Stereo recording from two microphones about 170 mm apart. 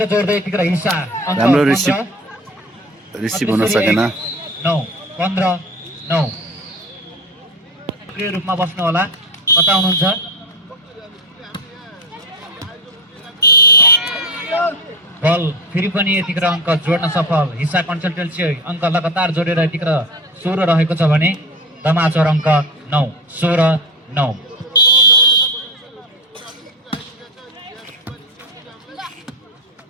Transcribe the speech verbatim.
राम्रो receive receive हुन सकेन। नौ पन्ध्र नौ सक्रिय रूपमा बस्नु होला। कता हुनुहुन्छ? बल फेरि पनि यतिखेर अङ्क जोड्न सफल हिस्सा कन्सल्टेन्सी अङ्क लगातार जोडेर यतिखेर सोह्र रहेको छ भने दमाचौर अङ्क नौ सोह्र नौ।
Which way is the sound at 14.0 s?
5° right (ahead or behind).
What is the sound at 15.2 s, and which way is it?
A man's voice, 10° right (ahead or behind).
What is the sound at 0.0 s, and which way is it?
Speech, 10° right (ahead or behind).